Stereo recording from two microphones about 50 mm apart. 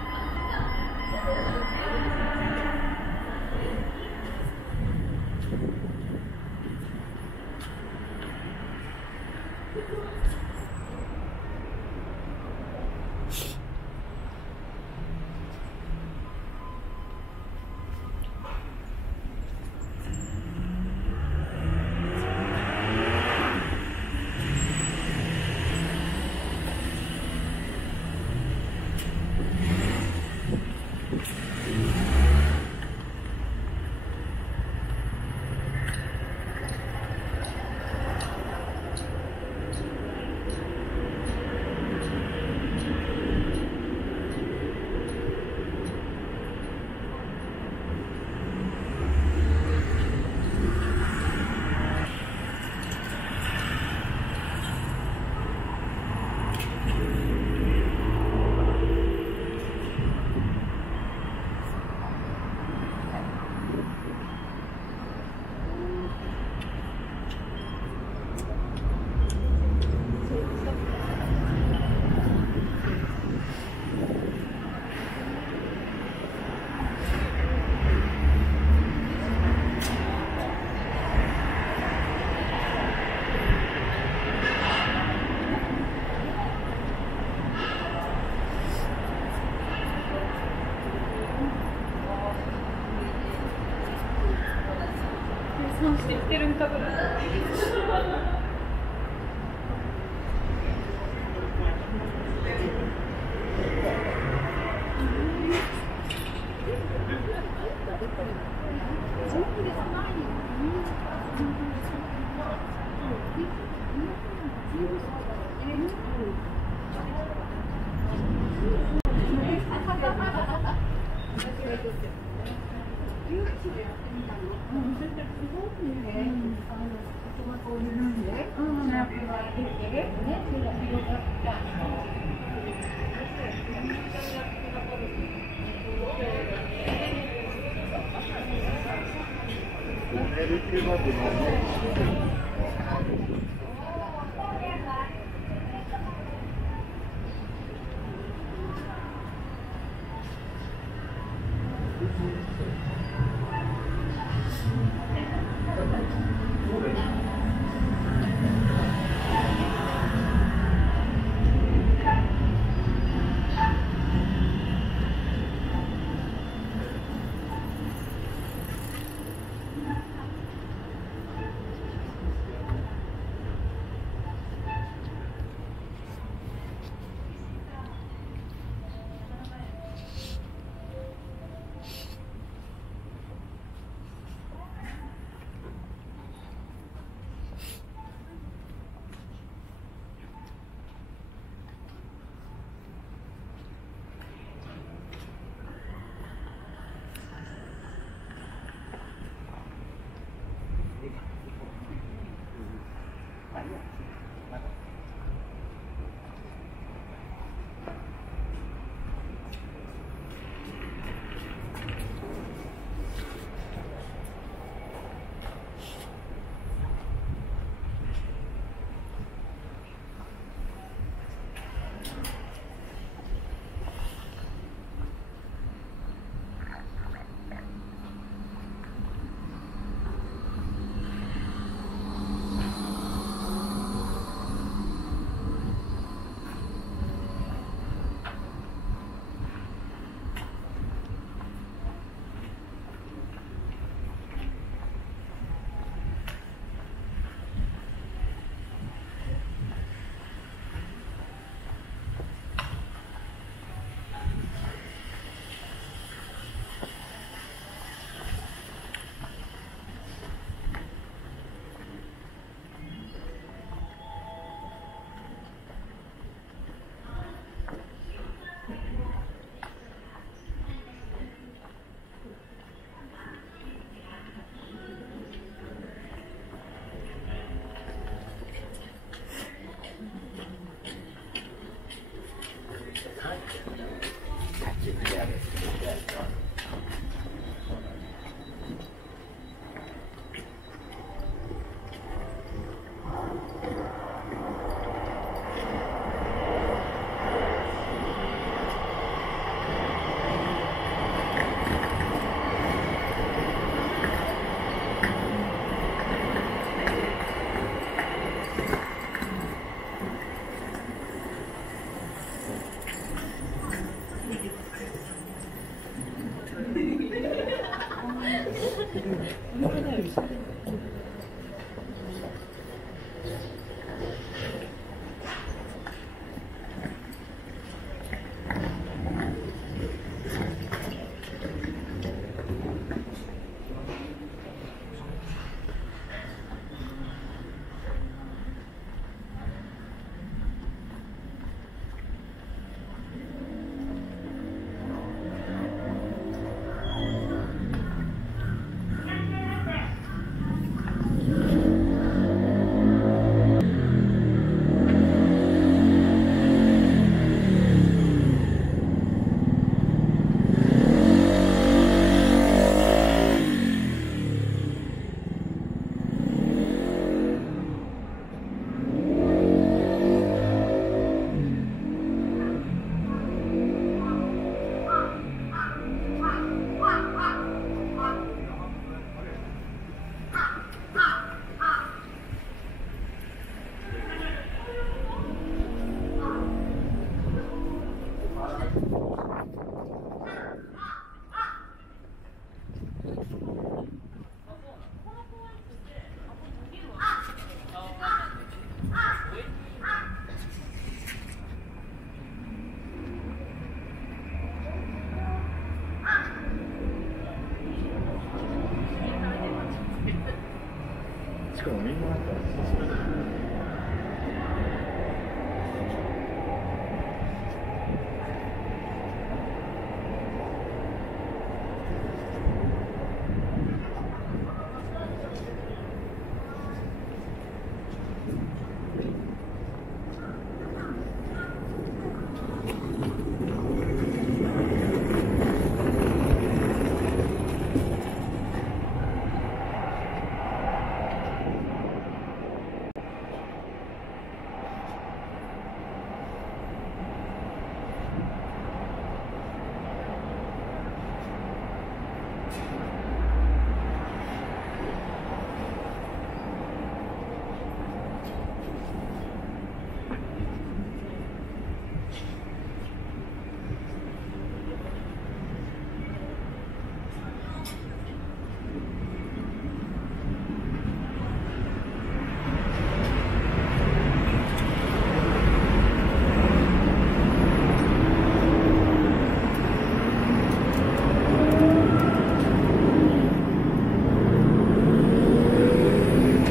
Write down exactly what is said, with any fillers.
知ってるんかぶら。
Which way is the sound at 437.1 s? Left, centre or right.
Left.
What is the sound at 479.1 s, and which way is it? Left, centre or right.
Vehicle, left.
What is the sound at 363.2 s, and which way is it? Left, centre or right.
Vehicle, centre.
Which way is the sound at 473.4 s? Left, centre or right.
Left.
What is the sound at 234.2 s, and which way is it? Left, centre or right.
Music, centre.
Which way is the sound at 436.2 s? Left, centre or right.
Centre.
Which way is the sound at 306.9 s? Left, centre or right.
Centre.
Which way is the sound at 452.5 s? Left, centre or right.
Centre.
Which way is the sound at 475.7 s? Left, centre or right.
Left.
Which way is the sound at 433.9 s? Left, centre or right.
Left.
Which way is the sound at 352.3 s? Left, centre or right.
Centre.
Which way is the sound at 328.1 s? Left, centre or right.
Left.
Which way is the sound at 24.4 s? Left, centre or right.
Centre.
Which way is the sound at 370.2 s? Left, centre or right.
Left.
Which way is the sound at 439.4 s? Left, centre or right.
Centre.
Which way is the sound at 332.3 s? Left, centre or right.
Left.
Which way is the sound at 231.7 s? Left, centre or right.
Left.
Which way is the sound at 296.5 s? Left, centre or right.
Centre.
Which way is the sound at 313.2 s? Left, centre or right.
Centre.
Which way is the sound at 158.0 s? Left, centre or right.
Left.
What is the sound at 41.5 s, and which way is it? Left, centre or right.
Train, centre.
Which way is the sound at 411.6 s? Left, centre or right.
Left.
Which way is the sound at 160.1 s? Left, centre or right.
Centre.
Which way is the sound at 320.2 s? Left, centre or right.
Centre.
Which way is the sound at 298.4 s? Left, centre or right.
Left.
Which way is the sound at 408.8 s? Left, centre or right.
Left.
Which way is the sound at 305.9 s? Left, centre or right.
Left.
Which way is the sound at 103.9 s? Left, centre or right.
Centre.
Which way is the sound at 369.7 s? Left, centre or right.
Left.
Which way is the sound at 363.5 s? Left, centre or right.
Left.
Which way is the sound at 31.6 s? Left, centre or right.
Left.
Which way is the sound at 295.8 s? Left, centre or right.
Centre.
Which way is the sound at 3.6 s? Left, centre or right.
Left.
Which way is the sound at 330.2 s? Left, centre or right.
Left.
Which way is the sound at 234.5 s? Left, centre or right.
Centre.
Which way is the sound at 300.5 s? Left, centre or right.
Centre.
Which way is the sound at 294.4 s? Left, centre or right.
Centre.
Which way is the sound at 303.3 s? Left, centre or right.
Left.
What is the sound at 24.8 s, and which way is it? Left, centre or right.
Vehicle, centre.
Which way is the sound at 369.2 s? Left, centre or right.
Left.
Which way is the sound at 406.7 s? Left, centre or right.
Left.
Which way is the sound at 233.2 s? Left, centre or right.
Right.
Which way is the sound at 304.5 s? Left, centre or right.
Left.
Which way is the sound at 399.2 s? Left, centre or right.
Centre.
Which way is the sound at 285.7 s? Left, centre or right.
Centre.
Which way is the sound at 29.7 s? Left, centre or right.
Left.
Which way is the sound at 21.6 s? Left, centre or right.
Left.